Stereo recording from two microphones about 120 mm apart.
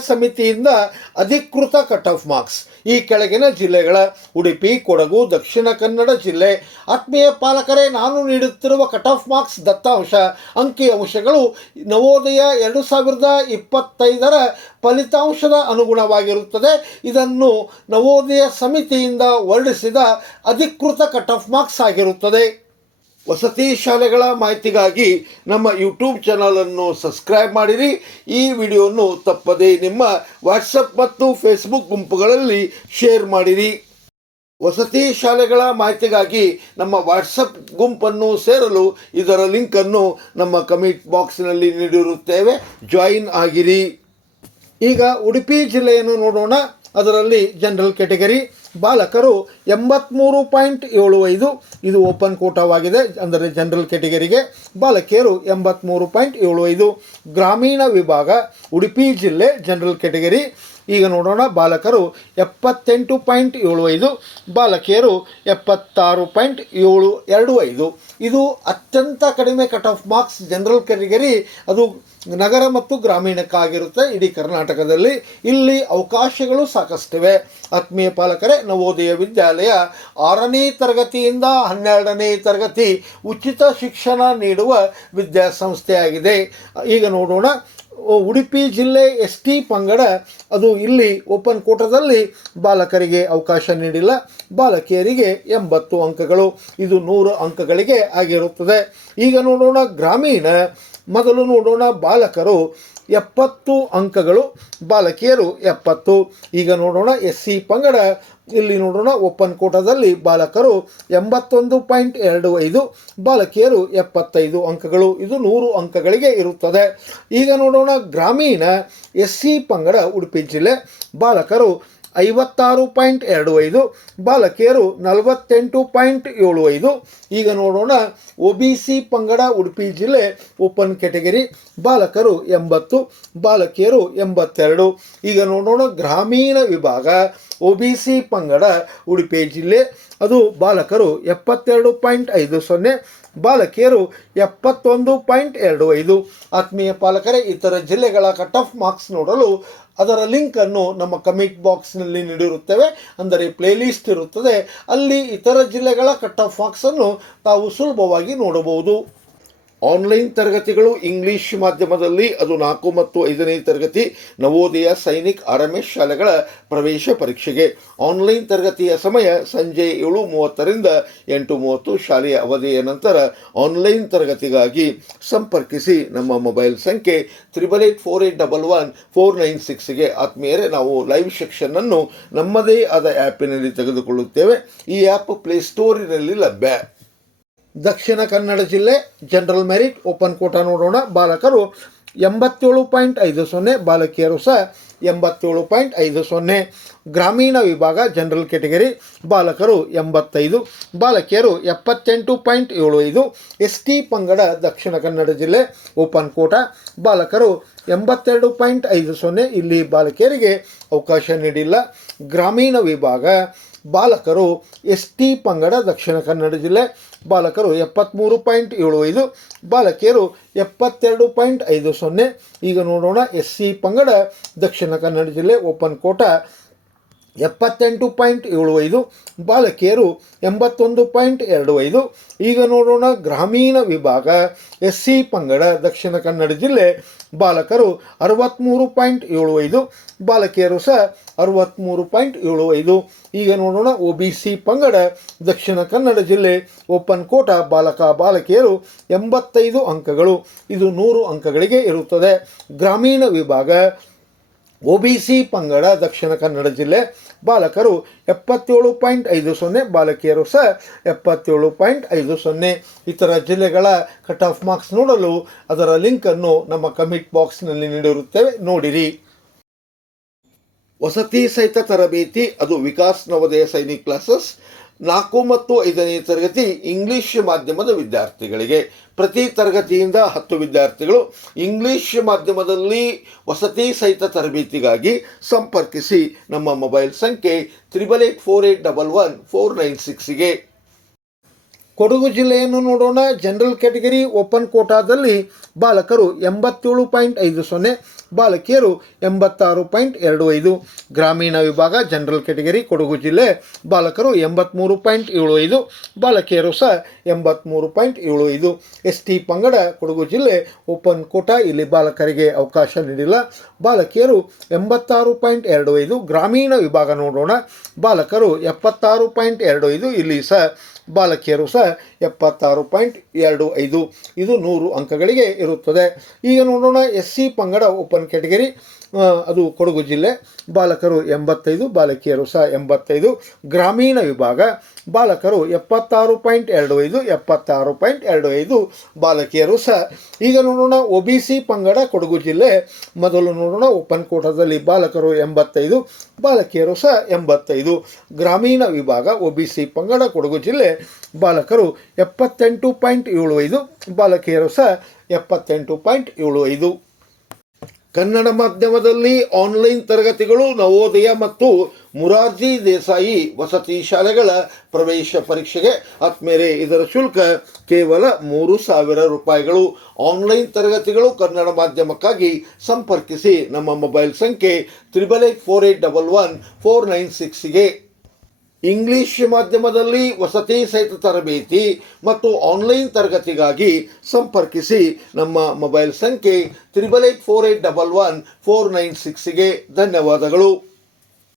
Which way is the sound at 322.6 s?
30° right (ahead or behind).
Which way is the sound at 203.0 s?
35° right (ahead or behind).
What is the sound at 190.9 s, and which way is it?
Speech, 45° right (ahead or behind).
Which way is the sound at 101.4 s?
25° right (ahead or behind).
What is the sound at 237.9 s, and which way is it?
Speech, 15° right (ahead or behind).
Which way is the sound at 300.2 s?
35° right (ahead or behind).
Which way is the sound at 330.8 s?
15° right (ahead or behind).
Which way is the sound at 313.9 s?
55° right (ahead or behind).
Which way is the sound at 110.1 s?
45° right (ahead or behind).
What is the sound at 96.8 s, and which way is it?
Speech, 40° right (ahead or behind).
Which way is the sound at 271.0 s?
15° right (ahead or behind).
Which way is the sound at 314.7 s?
40° right (ahead or behind).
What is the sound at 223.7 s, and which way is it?
Speech, 25° right (ahead or behind).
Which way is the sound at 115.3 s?
35° right (ahead or behind).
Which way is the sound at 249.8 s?
25° right (ahead or behind).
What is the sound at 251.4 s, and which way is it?
Speech, 40° right (ahead or behind).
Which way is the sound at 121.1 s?
15° right (ahead or behind).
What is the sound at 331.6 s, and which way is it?
Speech, 50° right (ahead or behind).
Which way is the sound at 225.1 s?
45° right (ahead or behind).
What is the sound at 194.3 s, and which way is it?
Speech, 40° right (ahead or behind).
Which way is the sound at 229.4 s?
55° right (ahead or behind).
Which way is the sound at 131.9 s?
50° right (ahead or behind).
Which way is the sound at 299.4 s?
60° right (ahead or behind).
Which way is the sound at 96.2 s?
25° right (ahead or behind).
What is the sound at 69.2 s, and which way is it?
Speech, 35° right (ahead or behind).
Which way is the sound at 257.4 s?
20° right (ahead or behind).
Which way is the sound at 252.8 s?
40° right (ahead or behind).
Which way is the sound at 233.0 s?
35° right (ahead or behind).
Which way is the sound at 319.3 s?
5° left (ahead or behind).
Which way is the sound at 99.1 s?
20° right (ahead or behind).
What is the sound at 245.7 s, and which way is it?
Speech, 30° right (ahead or behind).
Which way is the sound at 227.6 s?
45° right (ahead or behind).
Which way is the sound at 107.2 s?
50° right (ahead or behind).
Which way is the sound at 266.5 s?
40° right (ahead or behind).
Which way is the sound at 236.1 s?
30° right (ahead or behind).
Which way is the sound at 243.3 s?
45° right (ahead or behind).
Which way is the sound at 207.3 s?
45° right (ahead or behind).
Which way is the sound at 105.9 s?
25° right (ahead or behind).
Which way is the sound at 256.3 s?
35° right (ahead or behind).